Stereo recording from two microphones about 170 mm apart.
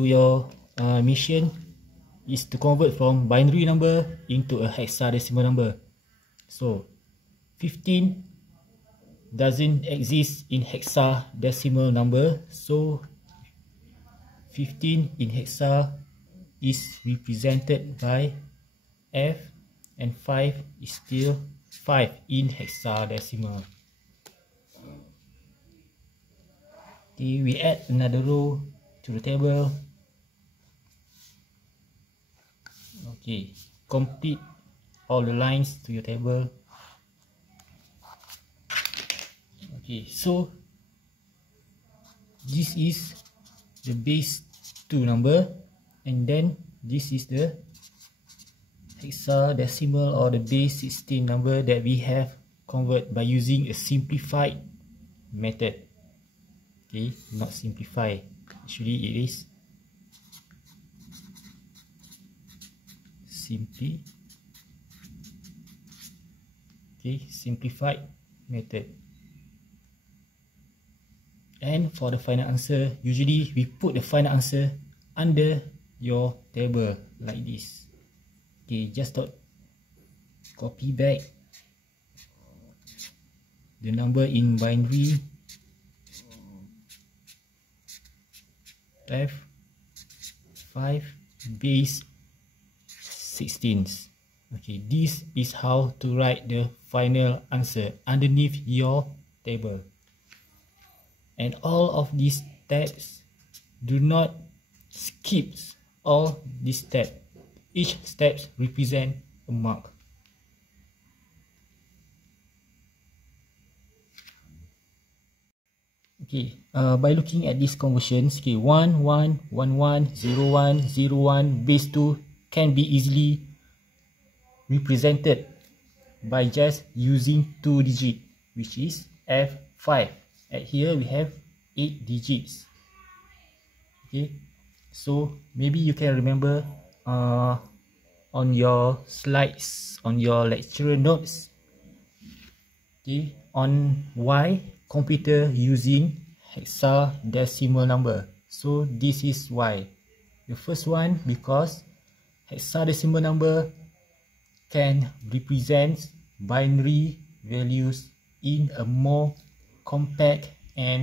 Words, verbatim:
your uh, mission is to convert from binary number into a hexadecimal number. So fifteen doesn't exist in hexadecimal number, so fifteen in hexa is represented by F, and five is still five in hexadecimal. Okay, we add another row to the table. Okay, complete all the lines to your table. Okay, so this is the base two number, and then this is the hexadecimal or the base sixteen number that we have convert by using a simplified method. Okay, not simplify, actually it is simply okay simplified method. And for the final answer, usually we put the final answer under your table like this. Okay, just dot copy back the number in binary F five base sixteens. Okay, this is how to write the final answer underneath your table. And all of these steps, do not skip all these steps. Each step represents a mark. Okay, uh, by looking at these conversions, okay, one, one, one, one, zero, one, zero, one, base two can be easily represented by just using two digits, which is F five. At here we have eight digits. Okay, so maybe you can remember uh, on your slides, on your lecturer notes. Okay, on Y, computer using hexadecimal number. So this is why. The first one, because hexadecimal number can represent binary values in a more compact and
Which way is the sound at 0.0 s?
45° left (ahead or behind).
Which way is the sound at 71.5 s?
45° left (ahead or behind).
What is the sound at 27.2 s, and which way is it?
Speech, 50° left (ahead or behind).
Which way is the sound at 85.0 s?
5° left (ahead or behind).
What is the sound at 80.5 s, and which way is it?
Speech, 60° left (ahead or behind).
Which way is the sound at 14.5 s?
45° left (ahead or behind).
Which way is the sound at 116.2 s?
25° left (ahead or behind).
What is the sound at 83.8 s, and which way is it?
Speech, 55° left (ahead or behind).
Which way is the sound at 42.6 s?
60° left (ahead or behind).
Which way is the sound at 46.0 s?
55° left (ahead or behind).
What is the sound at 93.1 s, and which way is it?
Speech, 40° left (ahead or behind).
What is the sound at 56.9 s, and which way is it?
Speech, 50° left (ahead or behind).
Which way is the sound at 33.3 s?
35° left (ahead or behind).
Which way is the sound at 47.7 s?
25° left (ahead or behind).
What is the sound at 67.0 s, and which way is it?
Speech, 45° left (ahead or behind).